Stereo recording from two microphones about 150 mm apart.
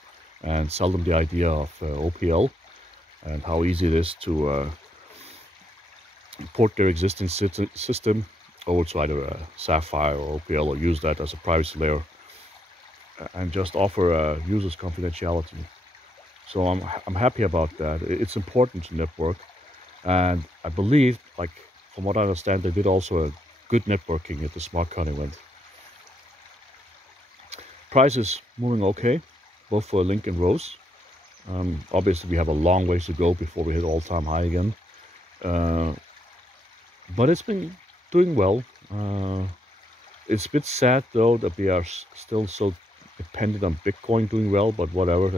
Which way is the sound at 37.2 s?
50° right (ahead or behind).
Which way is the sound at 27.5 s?
45° right (ahead or behind).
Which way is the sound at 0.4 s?
45° right (ahead or behind).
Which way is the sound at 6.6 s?
55° right (ahead or behind).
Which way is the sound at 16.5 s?
45° right (ahead or behind).